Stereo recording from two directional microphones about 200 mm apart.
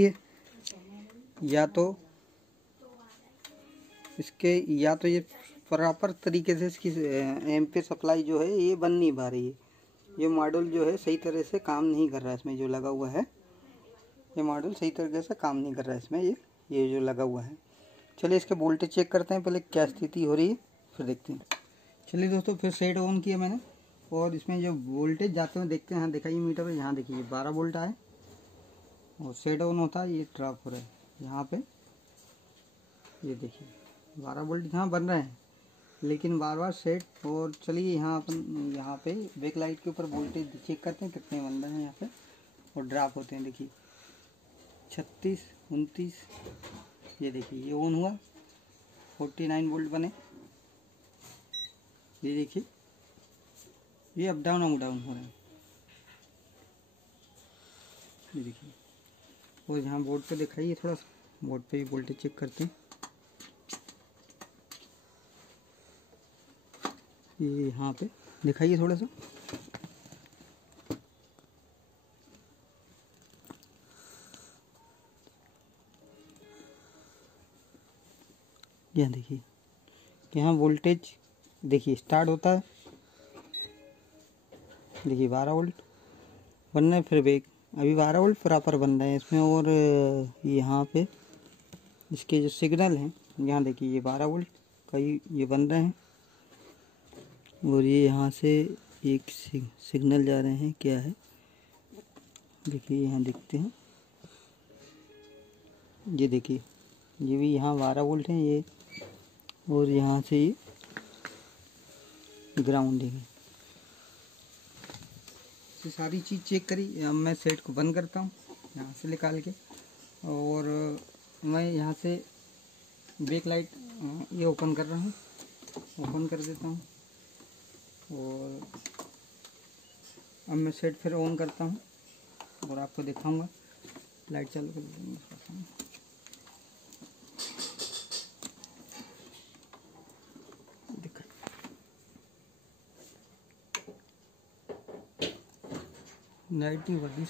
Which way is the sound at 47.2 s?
45° left (ahead or behind).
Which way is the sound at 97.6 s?
35° left (ahead or behind).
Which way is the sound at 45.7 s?
50° left (ahead or behind).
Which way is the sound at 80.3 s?
30° left (ahead or behind).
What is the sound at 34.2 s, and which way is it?
Speech, 25° left (ahead or behind).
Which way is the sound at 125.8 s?
20° left (ahead or behind).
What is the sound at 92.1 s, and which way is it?
Speech, 20° left (ahead or behind).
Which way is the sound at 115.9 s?
45° left (ahead or behind).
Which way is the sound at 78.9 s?
35° left (ahead or behind).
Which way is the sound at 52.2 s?
40° left (ahead or behind).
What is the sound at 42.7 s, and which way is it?
Speech, 40° left (ahead or behind).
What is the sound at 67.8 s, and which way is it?
Speech, 40° left (ahead or behind).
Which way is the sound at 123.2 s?
30° left (ahead or behind).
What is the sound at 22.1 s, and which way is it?
Speech, 45° left (ahead or behind).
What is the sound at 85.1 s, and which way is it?
Speech, 35° left (ahead or behind).